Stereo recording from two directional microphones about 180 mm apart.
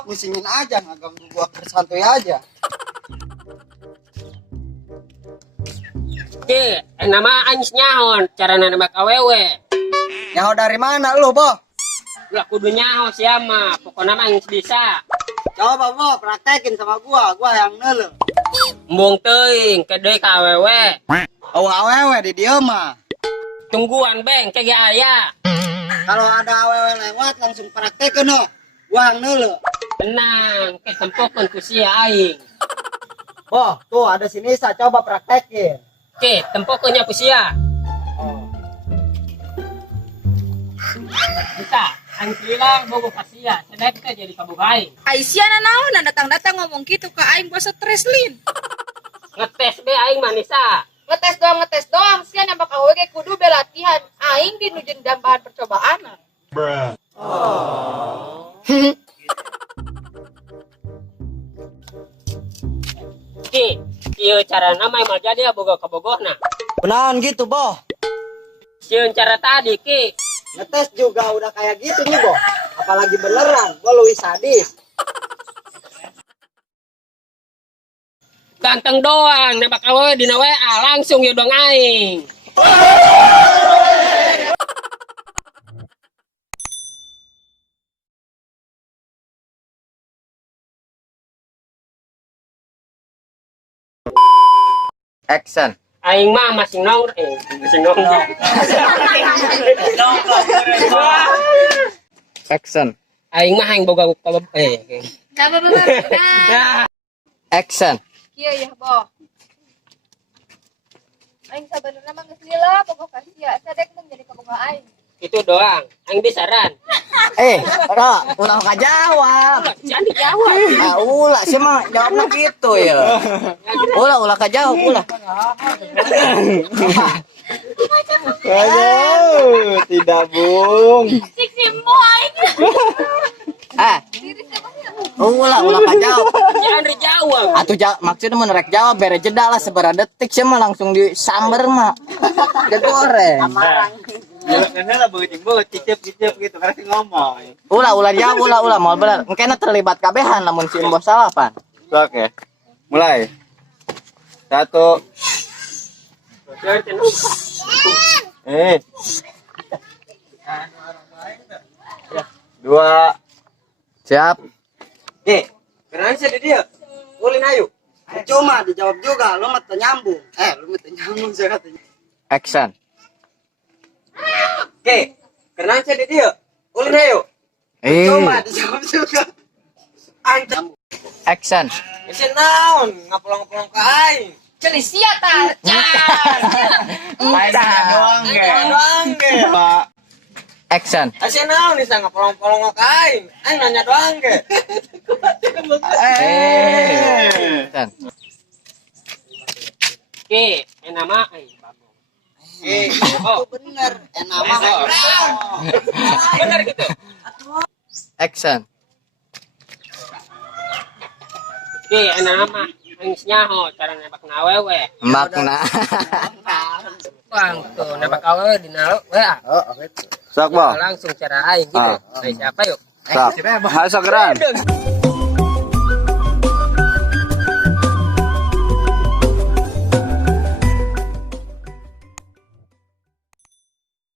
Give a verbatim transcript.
pusingin aja, nggak ganggu gua bersantai aja. Ki, nama Anies nyaon, cara nama kawewe. Nyaho dari mana lu, Bo? Lah kudu nyaho siapa, pokoknya Anies bisa. Coba, Bo, praktekin sama gua, gua yang neuleuh. Embung teuing, kedai kawewe. Oh, awewe di dieu mah. Tungguan, Beng, kege aya. Kalau ada awewe lewat langsung praktekin no. Gua yang neuleuh. Tenang, kesempokeun ku sia aing. Oh, tuh ada si Nisa, coba praktekin. Oke, tempokeunnya ku sia. Oh. Nisa, aing bilang bogo ka sia, sedek teh jadi kaboga aing. Aisyah naon datang-datang ngomong gitu ka aing gua stres lin. Ngetes be aing mah Nisa. Ngetes doang, ngetes doang. Sia nambah kawe ge kudu be latihan. Aing di nujeun bahan percobaan. Bruh. Oh. Ki, ieu carana mah mal jadi aboga kabogohna. Benaon gitu, Bo? Sieun cara tadi, Ki. Ngetes juga udah kayak gitu nih, Bo. Apalagi beneran, gua luwih sadis. Ganteng doang, nembak awewe dina W A langsung ya dong aing. Action. Aing mah masih nong eh masih nongkrong. Action. Aing mah yang boga eh. Action. Iya ya, Bo. Aing sabenerna mah geus lila boga ka sia, sadek mung jadi kaboga aing. Itu doang, aing bisaran. Eh, ora, ulah kajawab. Jangan dijawab. Ah, ulah sih mah jawabna gitu ya. Ulah ulah kajawab ulah. Aduh, tidak, Bung. Sik simbo aing. Ah. Ulah ulah kajawab. Jangan dijawab. Atuh ja maksudnya mun rek jawab bere jeda lah sabaraha detik sih mah langsung disamber mah. Digoreng. Karena lah beuting beuh cicep-cicep gitu karena ngomong. Ulah ulah jawab ulah ulah moal bener. Engkena terlibat kabehan lamun si Mbah salah pan. Oke. Mulai. Satu. Eh. Dua. Siap. Eh, kenapa sih dia? Ulin ayo. Cuma dijawab juga, lu mah nyambung. Eh, lu mah nyambung saya katanya. Action. Oke, kenapa sih dia? Ulin ayo. Eh. Cuma dijawab juga. Ancam. Action. Action naon? Ngapulang-pulang ke aing. Celis sia ta. Main doang ge. Doang ge, Pak. Action. Action naon nih sang ngapulang-pulang ke aing. Aing nanya doang ge. Eh. Oke, enama aing bagong. Eh, oh bener, enama aing. Bener gitu. Action. Oke, enama aing nyaho cara nembak awewe. Makna. Bang, tuh nembak awewe dina W A. Oh, gitu. Sok, Bo. Langsung cara aing gitu. Dari siapa yuk? Sok. Hayo geran.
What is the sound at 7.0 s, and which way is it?
Speech, 5° left (ahead or behind).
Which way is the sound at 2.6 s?
Centre (ahead or behind).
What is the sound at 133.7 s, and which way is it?
Speech, 5° right (ahead or behind).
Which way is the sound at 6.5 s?
15° right (ahead or behind).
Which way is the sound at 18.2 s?
Centre (ahead or behind).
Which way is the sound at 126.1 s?
15° left (ahead or behind).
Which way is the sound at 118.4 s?
30° left (ahead or behind).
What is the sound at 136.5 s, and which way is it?
A woman's voice, 15° left (ahead or behind).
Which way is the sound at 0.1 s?
10° left (ahead or behind).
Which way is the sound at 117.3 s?
Centre (ahead or behind).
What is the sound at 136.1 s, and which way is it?
Speech, 25° left (ahead or behind).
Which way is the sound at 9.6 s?
Centre (ahead or behind).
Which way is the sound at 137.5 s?
Centre (ahead or behind).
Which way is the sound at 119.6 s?
10° right (ahead or behind).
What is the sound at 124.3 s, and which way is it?
Speech, 5° left (ahead or behind).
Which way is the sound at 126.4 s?
35° left (ahead or behind).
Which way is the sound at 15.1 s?
Centre (ahead or behind).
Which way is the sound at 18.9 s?
10° right (ahead or behind).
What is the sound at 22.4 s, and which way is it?
Plop, centre (ahead or behind).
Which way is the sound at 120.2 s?
30° left (ahead or behind).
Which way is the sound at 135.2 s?
10° right (ahead or behind).